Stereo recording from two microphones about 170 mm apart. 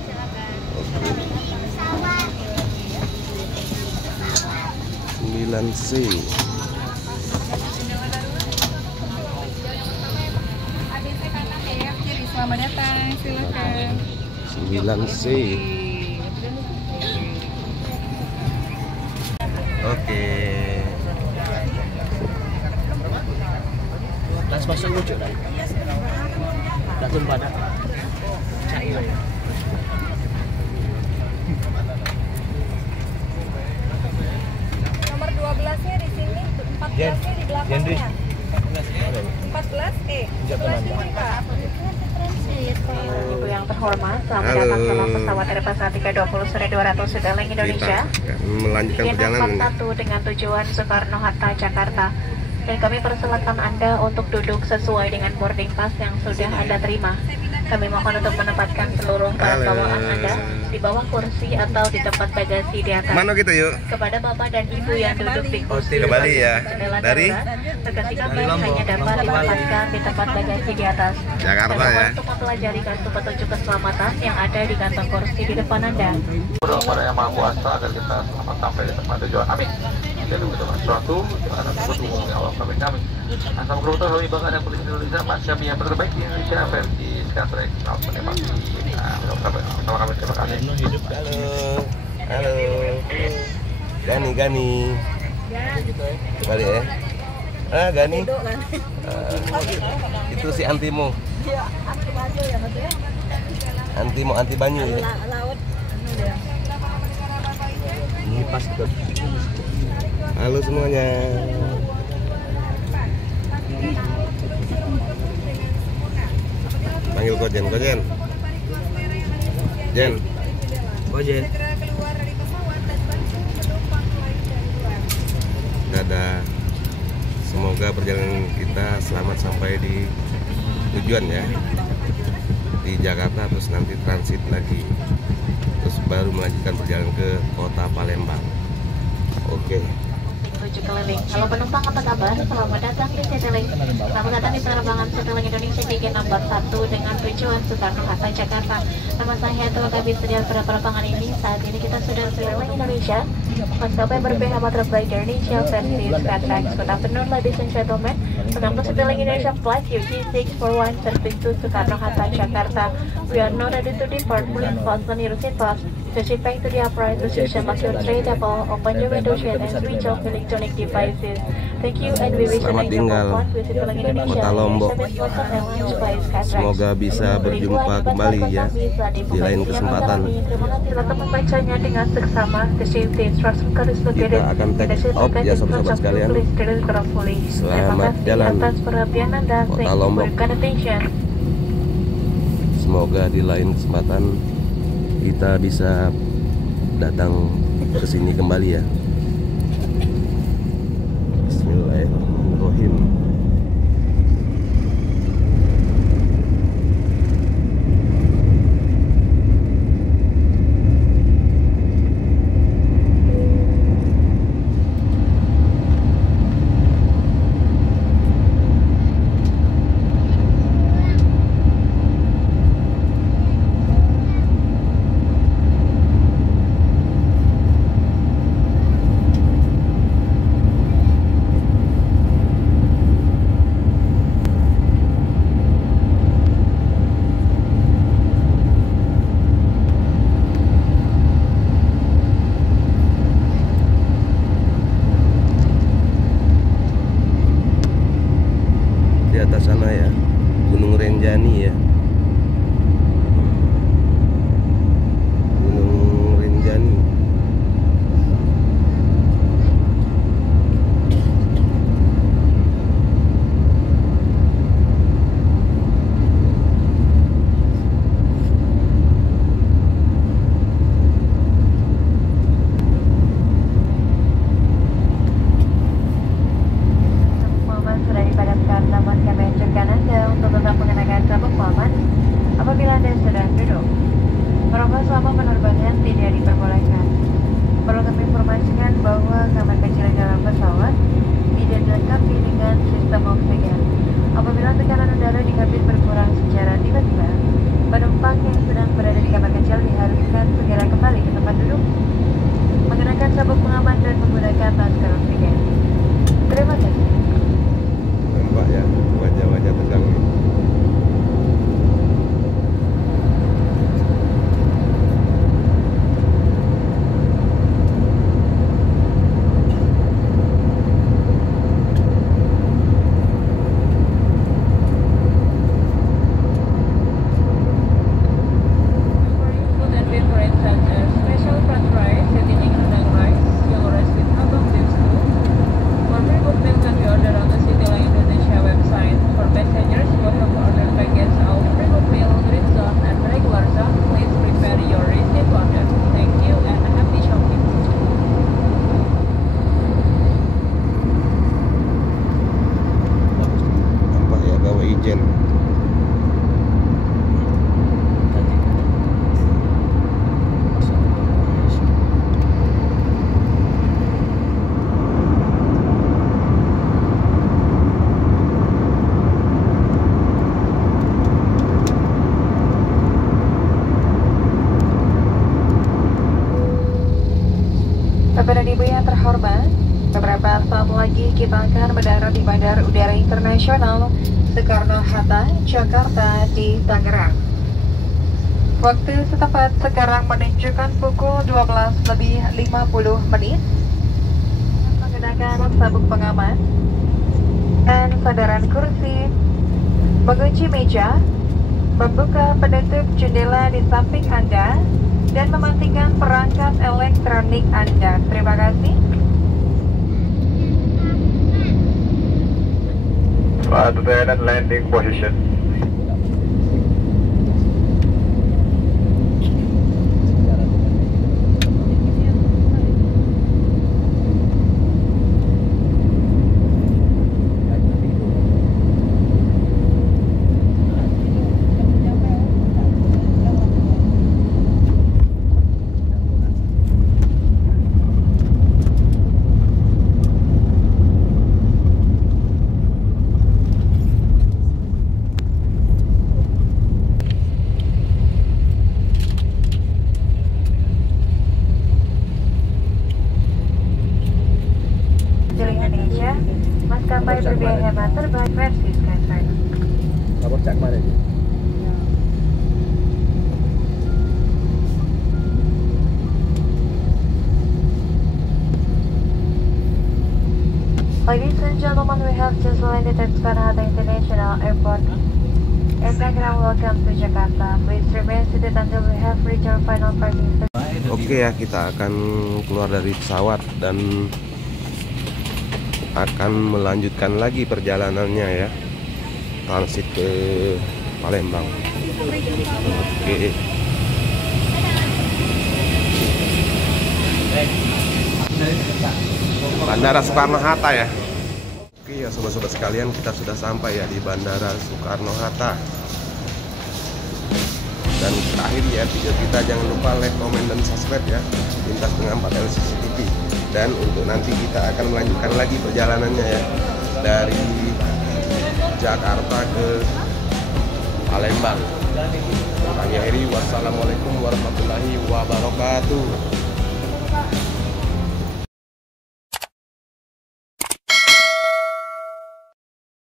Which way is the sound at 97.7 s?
30° right (ahead or behind).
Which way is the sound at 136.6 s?
65° right (ahead or behind).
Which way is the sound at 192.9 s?
30° left (ahead or behind).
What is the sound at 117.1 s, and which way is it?
Vehicle, 60° right (ahead or behind).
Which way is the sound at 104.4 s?
20° right (ahead or behind).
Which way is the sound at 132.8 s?
60° right (ahead or behind).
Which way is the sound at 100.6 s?
30° right (ahead or behind).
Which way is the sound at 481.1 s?
10° left (ahead or behind).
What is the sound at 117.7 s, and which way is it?
Speech, 60° right (ahead or behind).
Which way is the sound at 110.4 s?
10° left (ahead or behind).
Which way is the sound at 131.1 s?
65° right (ahead or behind).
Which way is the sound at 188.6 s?
Centre (ahead or behind).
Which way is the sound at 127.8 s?
60° right (ahead or behind).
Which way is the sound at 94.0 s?
20° right (ahead or behind).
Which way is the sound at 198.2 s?
25° left (ahead or behind).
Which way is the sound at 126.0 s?
60° right (ahead or behind).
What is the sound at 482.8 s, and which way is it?
Speech, 25° left (ahead or behind).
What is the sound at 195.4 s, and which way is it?
Speech, 25° left (ahead or behind).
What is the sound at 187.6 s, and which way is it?
Speech, 25° left (ahead or behind).